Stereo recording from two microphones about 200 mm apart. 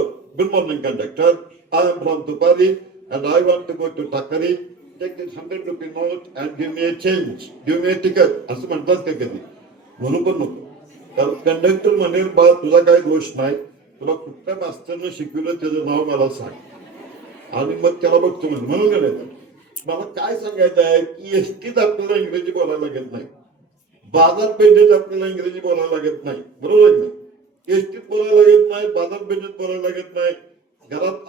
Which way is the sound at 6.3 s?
50° right (ahead or behind).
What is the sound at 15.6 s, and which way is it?
A man's voice, 50° right (ahead or behind).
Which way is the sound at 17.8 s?
50° right (ahead or behind).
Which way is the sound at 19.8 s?
50° right (ahead or behind).